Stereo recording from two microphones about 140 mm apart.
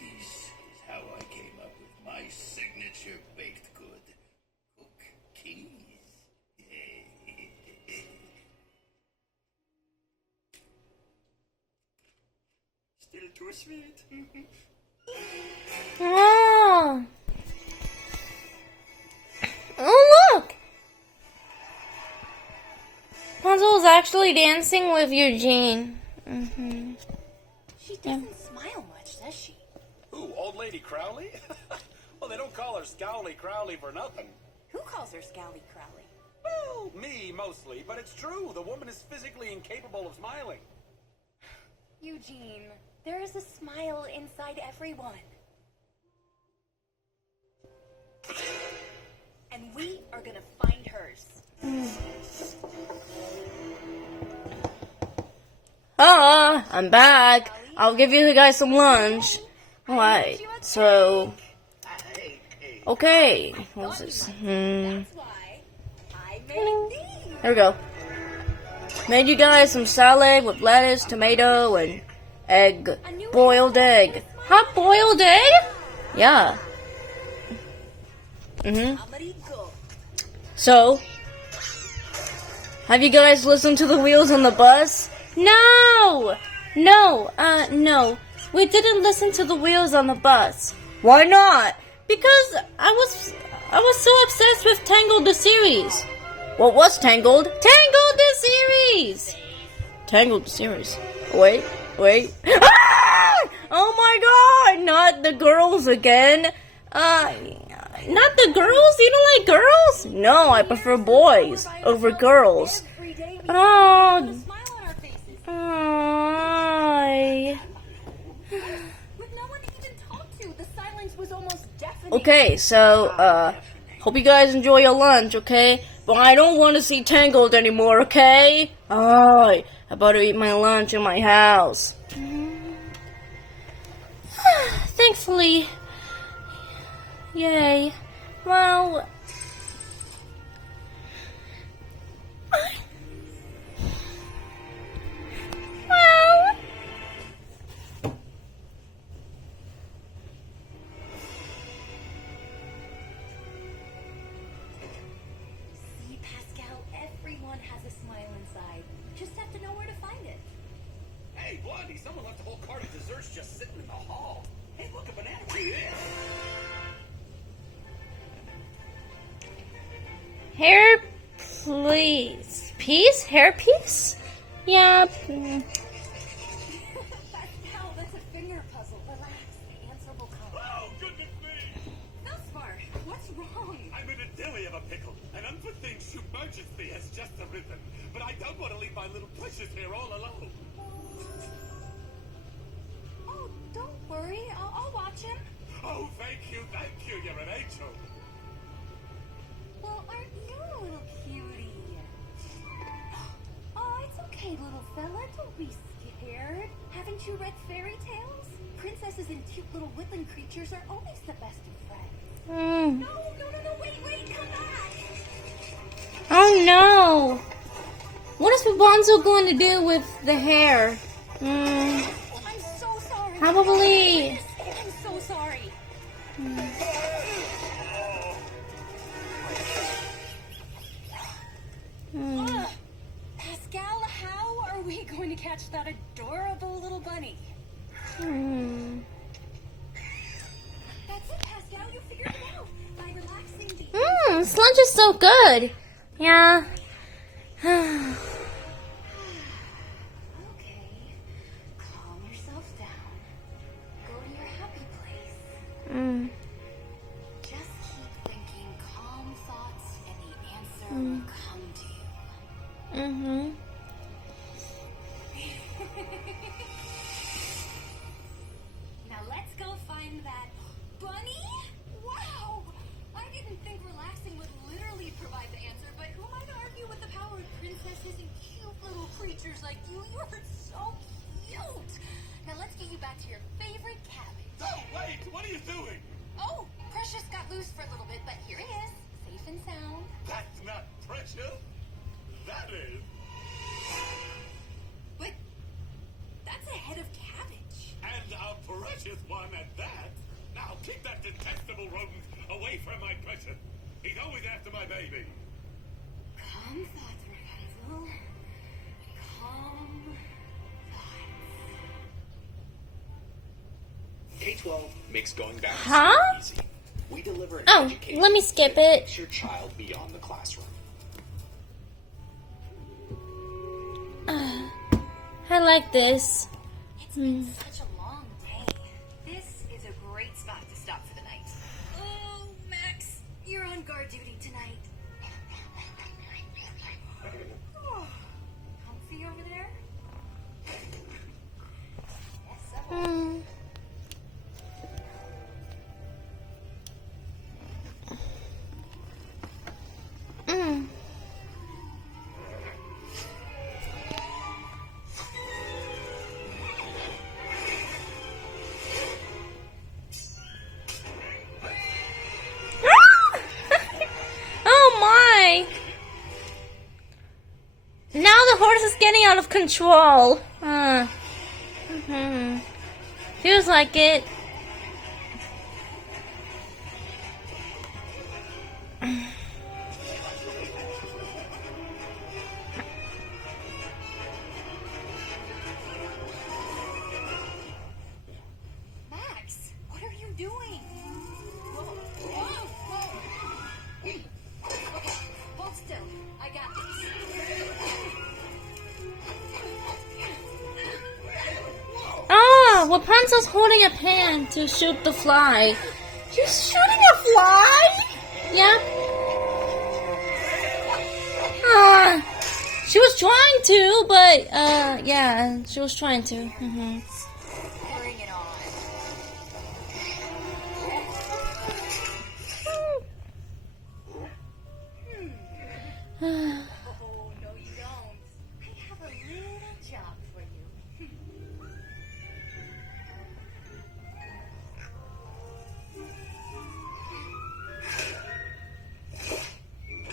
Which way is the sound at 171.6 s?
15° right (ahead or behind).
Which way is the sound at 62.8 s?
15° left (ahead or behind).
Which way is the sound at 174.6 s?
45° right (ahead or behind).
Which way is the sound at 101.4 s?
25° left (ahead or behind).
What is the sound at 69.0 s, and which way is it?
Speech, 25° left (ahead or behind).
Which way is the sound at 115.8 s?
Centre (ahead or behind).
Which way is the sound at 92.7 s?
40° left (ahead or behind).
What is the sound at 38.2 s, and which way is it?
Speech, 30° left (ahead or behind).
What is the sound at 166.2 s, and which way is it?
Music, 30° left (ahead or behind).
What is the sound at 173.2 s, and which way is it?
A woman's voice, 15° right (ahead or behind).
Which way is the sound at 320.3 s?
25° left (ahead or behind).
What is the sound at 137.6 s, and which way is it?
Speech, 30° left (ahead or behind).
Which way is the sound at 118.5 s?
Centre (ahead or behind).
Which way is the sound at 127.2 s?
30° left (ahead or behind).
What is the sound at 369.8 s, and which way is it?
Speech, 15° right (ahead or behind).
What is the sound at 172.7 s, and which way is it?
Music, centre (ahead or behind).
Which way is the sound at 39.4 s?
10° left (ahead or behind).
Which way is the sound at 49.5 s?
10° left (ahead or behind).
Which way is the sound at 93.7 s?
50° left (ahead or behind).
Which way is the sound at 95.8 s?
30° left (ahead or behind).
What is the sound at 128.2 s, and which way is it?
Speech, 30° left (ahead or behind).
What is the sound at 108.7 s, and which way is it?
A woman's voice, 50° left (ahead or behind).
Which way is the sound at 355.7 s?
20° left (ahead or behind).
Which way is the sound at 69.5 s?
20° left (ahead or behind).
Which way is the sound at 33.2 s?
10° left (ahead or behind).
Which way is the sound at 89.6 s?
15° left (ahead or behind).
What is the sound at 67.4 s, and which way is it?
Speech, 20° left (ahead or behind).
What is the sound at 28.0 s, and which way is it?
A child's voice, 40° left (ahead or behind).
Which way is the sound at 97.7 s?
15° left (ahead or behind).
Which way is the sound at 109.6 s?
20° left (ahead or behind).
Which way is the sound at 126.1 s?
60° left (ahead or behind).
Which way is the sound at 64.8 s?
50° left (ahead or behind).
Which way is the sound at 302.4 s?
60° left (ahead or behind).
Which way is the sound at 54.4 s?
40° left (ahead or behind).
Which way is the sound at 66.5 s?
30° left (ahead or behind).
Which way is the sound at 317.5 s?
40° left (ahead or behind).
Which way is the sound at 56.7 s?
20° left (ahead or behind).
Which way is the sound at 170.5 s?
Centre (ahead or behind).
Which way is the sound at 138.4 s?
15° left (ahead or behind).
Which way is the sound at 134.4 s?
20° left (ahead or behind).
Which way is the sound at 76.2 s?
30° right (ahead or behind).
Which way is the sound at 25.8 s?
Centre (ahead or behind).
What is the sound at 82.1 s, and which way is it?
Speech, 20° left (ahead or behind).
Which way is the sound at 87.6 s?
35° left (ahead or behind).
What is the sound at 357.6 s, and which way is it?
Music, 20° left (ahead or behind).